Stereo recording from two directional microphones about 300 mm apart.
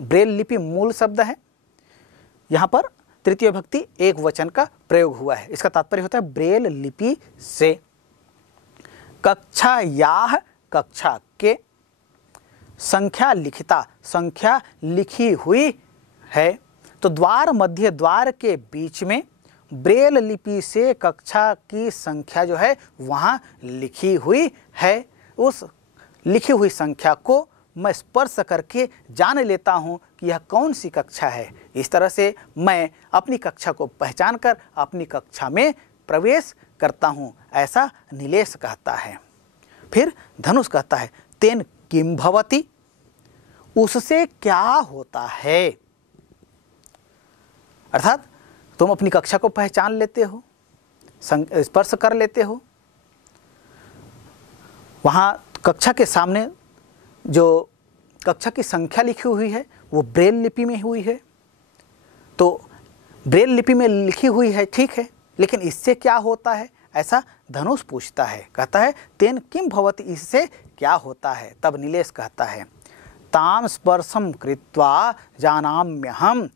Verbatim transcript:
Braille लिपि मूल शब्द है, यहाँ पर तृतीय विभक्ति एक वचन का प्रयोग हुआ है। इसका तात्पर्य होता है ब्रेल लिपि से। कक्षायाः कक्षा के, संख्या लिखिता संख्या लिखी हुई है। तो द्वार मध्य द्वार के बीच में ब्रेल लिपि से कक्षा की संख्या जो है वहाँ लिखी हुई है। उस लिखी हुई संख्या को मैं स्पर्श करके जान लेता हूँ कि यह कौन सी कक्षा है। इस तरह से मैं अपनी कक्षा को पहचान कर अपनी कक्षा में प्रवेश करता हूँ, ऐसा नीलेश कहता है। फिर धनुष कहता है तेन किम भवति, उससे क्या होता है। अर्थात तुम अपनी कक्षा को पहचान लेते हो, स्पर्श कर लेते हो, वहाँ कक्षा के सामने जो कक्षा की संख्या लिखी हुई है वो ब्रेल लिपि में हुई है। तो ब्रेल लिपि में लिखी हुई है, ठीक है, लेकिन इससे क्या होता है, ऐसा धनुष पूछता है। कहता है तेन किम भवति, इससे क्या होता है। तब नीलेश कहता है ताम स्पर्शम कृत्वा जानाम्यहम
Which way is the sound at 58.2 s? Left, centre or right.
Centre.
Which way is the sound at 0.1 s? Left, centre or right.
Centre.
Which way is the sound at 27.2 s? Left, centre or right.
Centre.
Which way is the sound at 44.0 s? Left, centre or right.
Centre.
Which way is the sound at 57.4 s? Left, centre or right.
Centre.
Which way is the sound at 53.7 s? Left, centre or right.
Centre.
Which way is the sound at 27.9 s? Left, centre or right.
Centre.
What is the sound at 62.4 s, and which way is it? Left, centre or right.
Speech, left.